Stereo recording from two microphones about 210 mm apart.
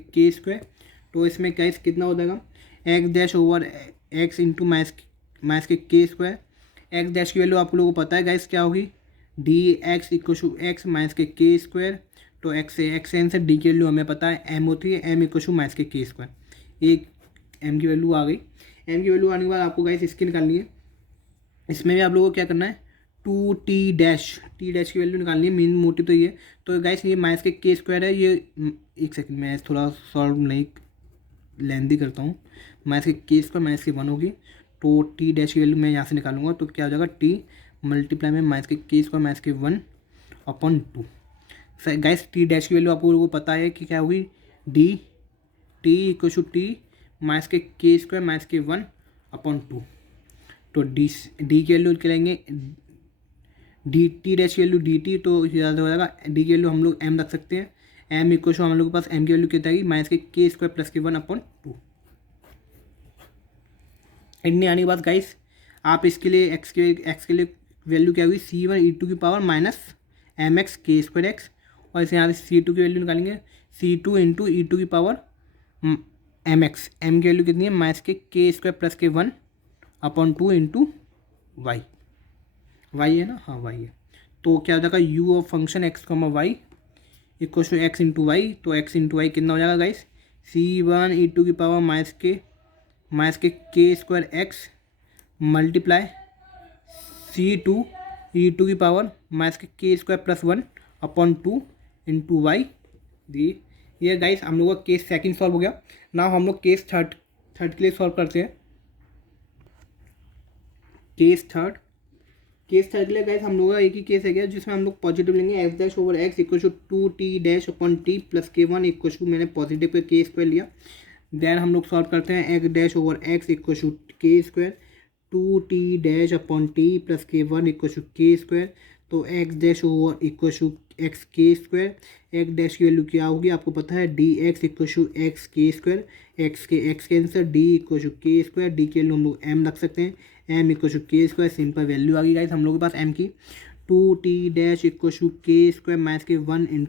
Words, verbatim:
के स्क्वायर, तो इसमें गाइस कितना हो जाएगा x dash over x into minus minus के के स्क्वायर। एक्स डैश की वैल्यू आप लोगों को पता है गाइस क्या होगी, D x equal to x minus के के स्क्वायर। तो एक्स से एक्स एन से डी की वैल्यू हमें पता है एम होती है, एम इक्व टू माइनस के के स्क्वायर। एक एम की वैल्यू आ गई। एम की वैल्यू आने के बाद आपको गाइस इसकी निकालनी है। इसमें भी आप लोगों को क्या करना है, to T dash T dash की वैल्यू निकालनी है। मेन मोटिव तो ये, तो गाइस ये माइनस के के स्क्वायर है, ये एक सेकंड में थोड़ा सॉल्व नहीं लेंदी करता हूँ। माइनस के के स्क्वायर माइनस की वन होगी, तो टी डैश की वैल्यू मैं यहाँ से निकालूंगा, तो क्या हो जाएगा टी मल्टीप्लाई में माइनस के के स्क्वायर माइनस के one upon two. Guys T dash की वैल्यू आपको पता है कि क्या होगी, D T equal to T minus के के स्क्वायर माइनस के वन अपॉन टू। तो डी डी की वैल्यू निकलेंगे डी टी डैश की वैल्यू डी टी, तो ज़्यादा हो जाएगा। डी की वैल्यू हम लोग एम रख सकते हैं, एम इक्व टू हम लोग के पास एम की वैल्यू कितना आएगी माइनस के के स्क्वायर प्लस के वन अपॉन टू। इतनी आने के बाद गाइस आप इसके लिए एक्स के एक्स के लिए वैल्यू क्या होगी, सी वन ई टू की पावर माइनस एम एक्स के स्क्वायर एक्स, और इसे यहाँ से सी टू की वैल्यू निकालेंगे, सी टू इंटू ई टू की पावर एम एक्स। एम की वैल्यू कितनी है, माइनस के के स्क्वायर प्लस के one upon two into Y. Y है ना, हाँ वाई है। तो क्या हो जाएगा, you of function x comma Y equal to x into Y. तो एक्स इंटू वाई कितना हो जाएगा guys, C one E to की पावर माइनस के माइनस के के square x multiply C to E to की पावर माइनस के के square plus one upon two into Y दी। ये गाइस हम लोग का केस सेकंड सॉल्व हो गया। ना हम लोग केस थर्ड थर्ड के लिए सॉल्व करते हैं। केस थर्ड केस थर्ड के लिए गाइस हम लोग का एक ही केस है क्या, जिसमें हम लोग पॉजिटिव लेंगे x dash over x equal to to T dash upon T plus के वन इक्वल टू, मैंने पॉजिटिव पे के स्क्वायर लिया। देन हम लोग सॉल्व करते हैं x dash over x equal to के square to T dash upon T plus के वन इक्वल टू के स्क्वायर। तो x dash over equal to x के स्क्वायर, एक्स डैश की वैल्यू क्या होगी आपको पता है, D x equal to x के स्क्वायर, एक्स के एक्स के आंसर डी इक्वल टू के स्क्वायर, डी के वैल्यू हम लोग एम रख सकते हैं, एम इक्वल टू के स्क्वायर। सिंपल वैल्यू आ गई गाइस हम लोग के पास एम की, to T dash equal to के स्क्वायर माइनस के वन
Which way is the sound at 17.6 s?
60° left (ahead or behind).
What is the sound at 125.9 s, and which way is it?
Speech, 70° left (ahead or behind).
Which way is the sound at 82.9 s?
65° left (ahead or behind).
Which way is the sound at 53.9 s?
70° left (ahead or behind).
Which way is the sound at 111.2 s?
70° left (ahead or behind).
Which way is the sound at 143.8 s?
70° left (ahead or behind).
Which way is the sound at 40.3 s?
70° left (ahead or behind).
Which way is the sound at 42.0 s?
70° left (ahead or behind).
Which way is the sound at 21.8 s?
70° left (ahead or behind).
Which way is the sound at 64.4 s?
55° left (ahead or behind).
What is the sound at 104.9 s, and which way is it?
Speech, 55° left (ahead or behind).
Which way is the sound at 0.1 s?
65° left (ahead or behind).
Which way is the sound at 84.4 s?
70° left (ahead or behind).